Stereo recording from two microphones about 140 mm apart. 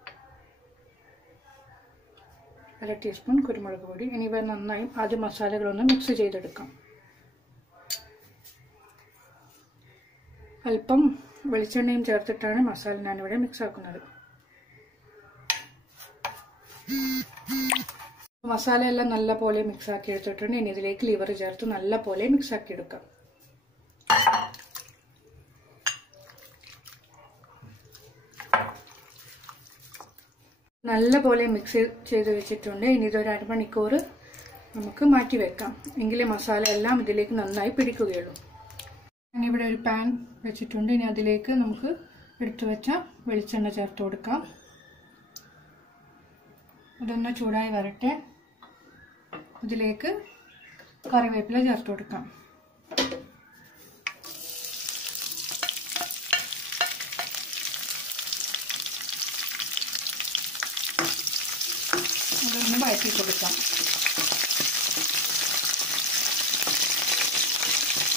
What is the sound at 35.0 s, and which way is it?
Speech, 15° right (ahead or behind).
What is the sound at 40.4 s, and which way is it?
Speech, 50° right (ahead or behind).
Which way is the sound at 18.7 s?
25° right (ahead or behind).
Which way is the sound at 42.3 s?
50° right (ahead or behind).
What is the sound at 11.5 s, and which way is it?
A woman's voice, 25° right (ahead or behind).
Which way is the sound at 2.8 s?
20° right (ahead or behind).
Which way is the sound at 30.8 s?
15° right (ahead or behind).